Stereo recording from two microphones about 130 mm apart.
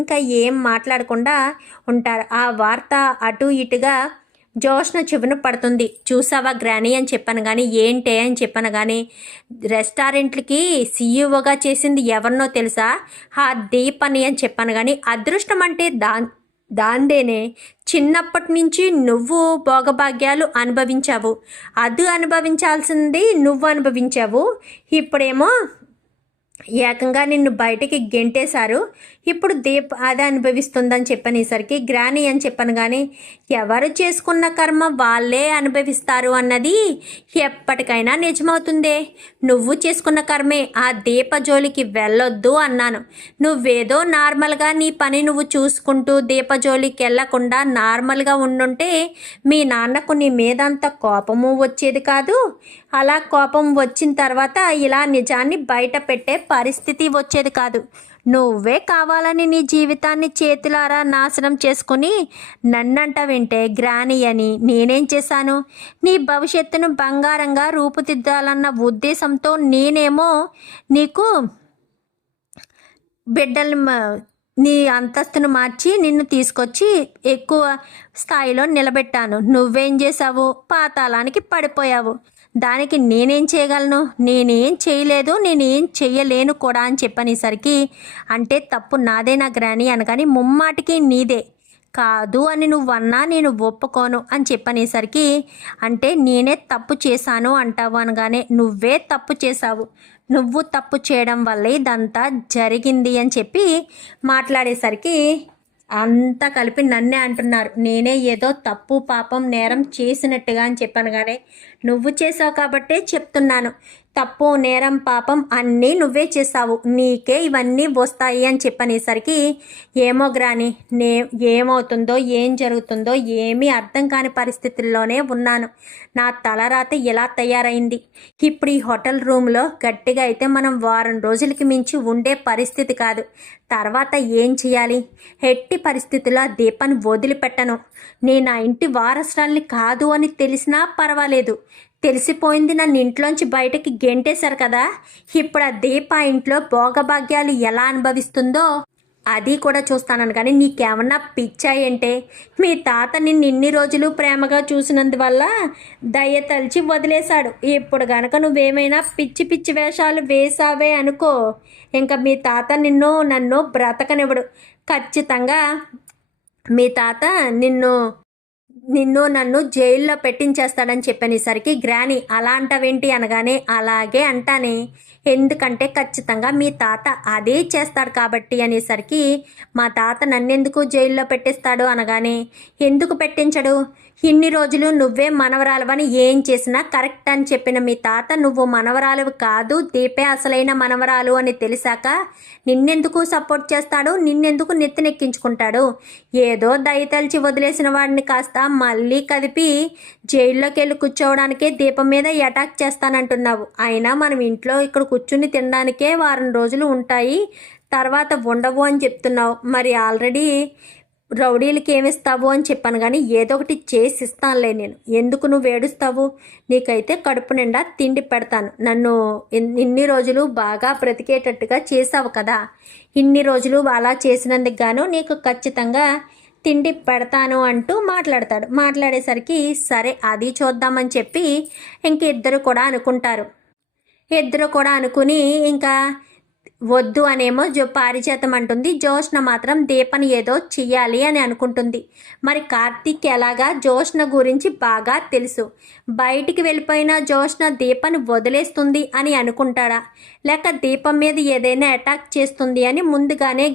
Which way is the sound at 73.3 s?
85° left.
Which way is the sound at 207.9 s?
25° left (ahead or behind).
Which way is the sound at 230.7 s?
25° left (ahead or behind).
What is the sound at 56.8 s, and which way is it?
A woman's voice, 55° left (ahead or behind).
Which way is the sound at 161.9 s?
35° left (ahead or behind).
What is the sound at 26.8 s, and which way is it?
A woman's voice, 15° left (ahead or behind).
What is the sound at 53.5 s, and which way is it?
A woman's voice, centre (ahead or behind).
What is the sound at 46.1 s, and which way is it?
A woman's voice, centre (ahead or behind).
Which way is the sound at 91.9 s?
90° left.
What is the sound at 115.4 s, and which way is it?
A woman's voice, 25° left (ahead or behind).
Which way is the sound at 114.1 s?
35° left (ahead or behind).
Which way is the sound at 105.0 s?
25° left (ahead or behind).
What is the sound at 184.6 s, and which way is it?
A woman's voice, 25° left (ahead or behind).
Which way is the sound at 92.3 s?
85° left.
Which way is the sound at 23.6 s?
10° left (ahead or behind).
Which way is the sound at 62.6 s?
65° left (ahead or behind).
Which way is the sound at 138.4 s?
35° left (ahead or behind).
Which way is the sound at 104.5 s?
15° left (ahead or behind).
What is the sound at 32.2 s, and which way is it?
A woman's voice, 10° left (ahead or behind).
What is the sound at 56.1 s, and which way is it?
A woman's voice, 5° right (ahead or behind).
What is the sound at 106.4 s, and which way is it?
A woman's voice, 80° left.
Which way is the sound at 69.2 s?
80° left.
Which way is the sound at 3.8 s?
15° left (ahead or behind).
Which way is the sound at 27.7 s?
90° right.